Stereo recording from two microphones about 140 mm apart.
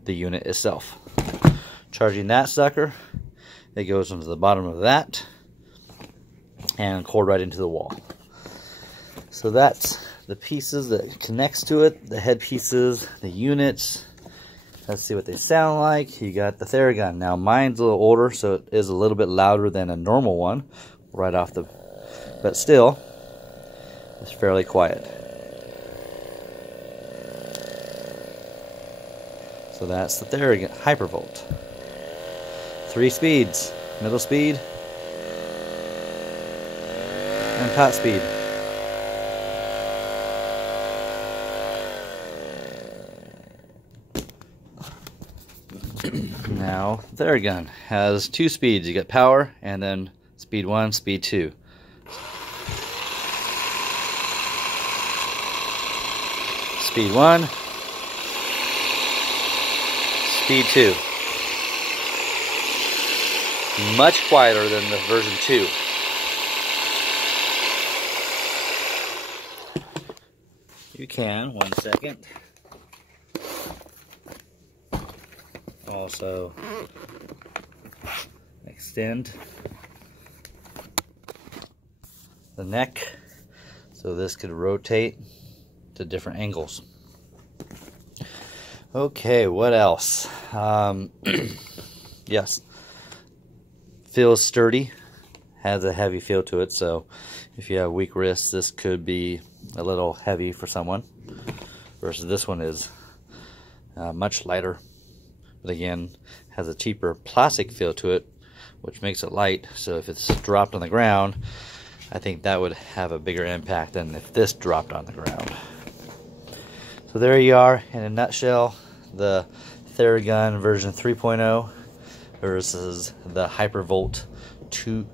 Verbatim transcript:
the unit itself. Charging that sucker, it goes into the bottom of that and cord right into the wall. So that's the pieces that connects to it, the head pieces, the units. Let's see what they sound like. You got the Theragun. Now mine's a little older, so it is a little bit louder than a normal one right off the, but still it's fairly quiet. So that's the Theragun Hypervolt. Three speeds, middle speed and top speed. Now, Theragun has two speeds. You get power and then speed one, speed two. Speed one, speed two. Much quieter than the version two. You can, one second. Also extend the neck so this could rotate to different angles. Okay, what else? Um, yes, feels sturdy, has a heavy feel to it, so if you have weak wrists, this could be a little heavy for someone, versus this one is uh, much lighter. But again, has a cheaper plastic feel to it, which makes it light. So if it's dropped on the ground, I think that would have a bigger impact than if this dropped on the ground. So there you are, in a nutshell, the Theragun version three point oh versus the Hypervolt two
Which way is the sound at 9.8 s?
25° left (ahead or behind).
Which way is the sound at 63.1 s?
5° left (ahead or behind).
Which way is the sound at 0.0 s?
5° left (ahead or behind).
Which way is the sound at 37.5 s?
5° left (ahead or behind).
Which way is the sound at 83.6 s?
5° right (ahead or behind).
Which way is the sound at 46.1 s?
15° left (ahead or behind).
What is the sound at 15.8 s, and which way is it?
Speech, 25° right (ahead or behind).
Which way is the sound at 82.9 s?
10° right (ahead or behind).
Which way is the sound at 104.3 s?
10° left (ahead or behind).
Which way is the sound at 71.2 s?
45° left (ahead or behind).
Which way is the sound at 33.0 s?
Centre (ahead or behind).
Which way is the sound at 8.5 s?
20° left (ahead or behind).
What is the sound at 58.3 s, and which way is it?
Engine, 5° left (ahead or behind).